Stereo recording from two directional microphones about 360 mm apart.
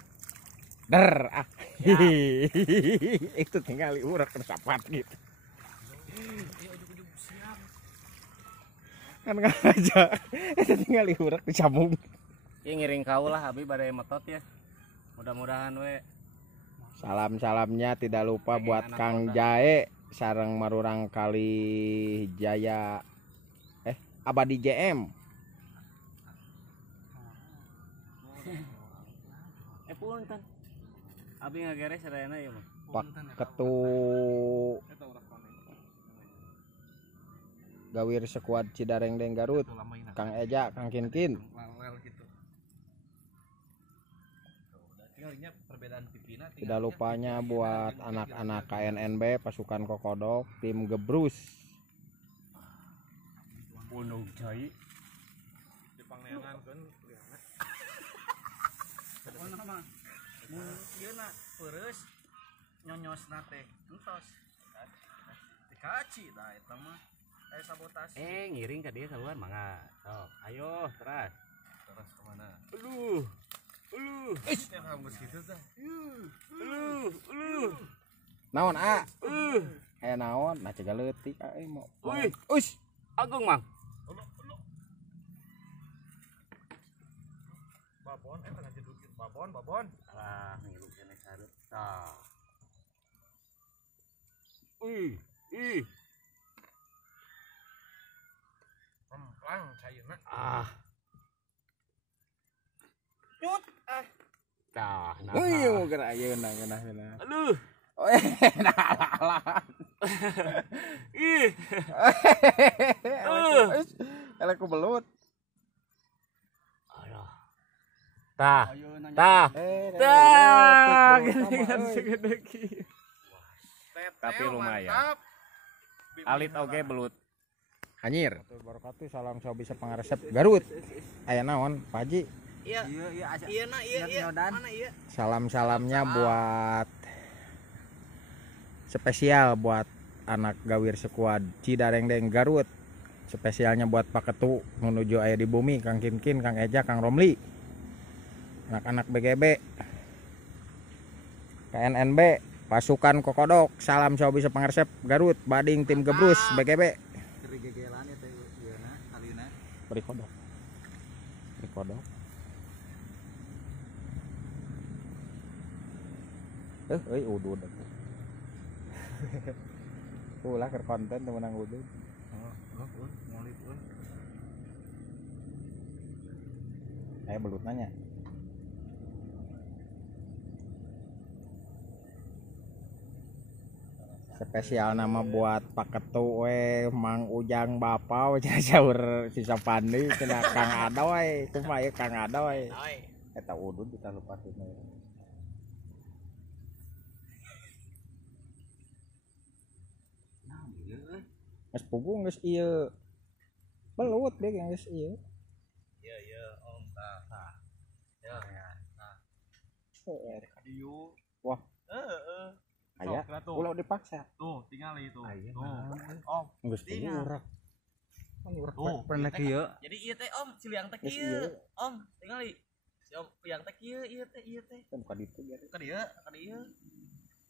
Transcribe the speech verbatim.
Der ah. Ya. Itu tinggal urak kesapat gitu. Kan aja. Itu tinggal urak dicabung. Ya ngiring kau lah abi badai metot ya. Mudah-mudahan we. Salam-salamnya tidak lupa buat Kang Jae sareng Marurang Kali Jaya eh Abadi J M. Eh punten. Abi ngageres sadayana ieu mah. Pak Ketu Gawir Sekuad Cidarengdeng Garut. Kang Eja, Kang Kinkin. Tidak lupanya buat anak-anak K N N B pasukan Kokodok, tim Gebrus. Pondok Jai. Jepang neangankeun liana. Pokona mah mun ieu na peureus nyonyosna teh entos. Dikaci tah eta mah. Aya sabotase. Eh ngiring ka dieu keluar mangga. Sok, ayo teras. Teras ke mana? Aduh. Uluh, ish, kamu gitu tah. Uluh, uluh. Naon a? Uh, aya naon? Nah cega leutik a euy mo. Uih, ush. Agung mang. Uluh, uluh. Babon eh tengah jedukin babon, babon. Alah, ngilu keneh sarut tah. Uih, ih. Pemplang cayeuna. Ah. Nyut ah tah nah euy mau gerak ayeuna geunah geunah aduh oh nah ih uh elek ku belut aduh tah tah tah geuningan segede kieu tapi lumayan alit oge belut anyir barakatuh salam saha bisa pangaresep Garut aya naon Pak Haji. Iya, iya, iya, iya, iya, mana iya. Salam-salamnya buat spesial buat anak Gawir Sekuad Cidarengdeng Garut. Spesialnya buat Pak Ketu menuju aya di bumi, Kang Kinkin, Kang Eja, Kang Romli. Anak-anak B G B. K N N B, pasukan Kokodok, salam saha bisa pangaresep Garut, Bading tim Gebrus B G B. Gegegelan eta ieuna alina. Beri kodok. Beri kodok. Eh, euy udud atuh. Ulah keur konten teu meunang udud. Oh, oh, ngolit euy. Aya belut nanya. Spesial nama buat Pak Ketu we, Mang Ujang Bapau, saur sisa Pandi cenah Kang Adoy, kumaha ye Kang Adoy. Eta udud kita lupa teh. Geus pugung geus ieu. Belut deh geus ieu. Iya iya Om tah tah. Ya ya. Tah. Heuh kadieu. Wah. Heeh. Aya. Ulah dipaksa. Tuh, tinggal itu. Tuh. Om, geus urak. Kan urak pernah kieu. Jadi ieu teh Om, ciliang teh kieu. Om, tinggal si Om yang teh kieu ieu teh ieu teh. Kan ka ditu biar. Ka dieu, ka dieu.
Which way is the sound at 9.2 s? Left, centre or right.
Centre.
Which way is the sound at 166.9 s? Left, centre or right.
Centre.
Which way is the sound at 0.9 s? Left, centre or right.
Centre.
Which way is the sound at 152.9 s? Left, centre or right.
Centre.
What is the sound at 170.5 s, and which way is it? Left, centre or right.
Speech, centre.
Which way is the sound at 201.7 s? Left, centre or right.
Centre.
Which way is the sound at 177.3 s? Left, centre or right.
Centre.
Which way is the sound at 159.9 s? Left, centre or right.
Centre.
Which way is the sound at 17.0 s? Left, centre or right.
Centre.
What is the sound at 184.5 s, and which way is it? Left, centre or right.
A man's voice, centre.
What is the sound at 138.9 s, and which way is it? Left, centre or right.
Speech, centre.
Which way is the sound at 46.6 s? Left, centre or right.
Centre.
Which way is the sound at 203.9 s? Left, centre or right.
Centre.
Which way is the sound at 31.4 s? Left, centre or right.
Right.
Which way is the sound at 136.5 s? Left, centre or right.
Centre.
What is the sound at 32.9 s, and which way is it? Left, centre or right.
Speech, centre.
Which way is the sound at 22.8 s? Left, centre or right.
Centre.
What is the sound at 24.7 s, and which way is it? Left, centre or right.
Speech, centre.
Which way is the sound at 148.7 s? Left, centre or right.
Centre.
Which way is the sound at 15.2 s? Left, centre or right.
Right.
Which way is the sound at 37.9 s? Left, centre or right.
Centre.